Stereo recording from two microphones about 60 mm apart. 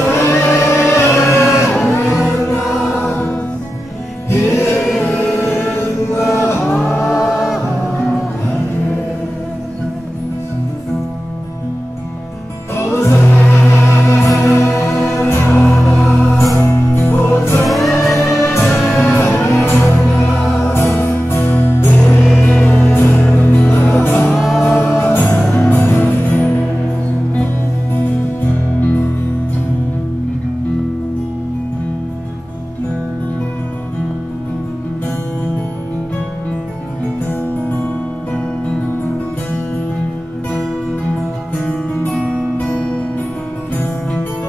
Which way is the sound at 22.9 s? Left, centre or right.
Left.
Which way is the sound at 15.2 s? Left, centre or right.
Left.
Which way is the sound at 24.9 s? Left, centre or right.
Left.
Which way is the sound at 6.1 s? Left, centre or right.
Left.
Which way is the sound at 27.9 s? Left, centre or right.
Left.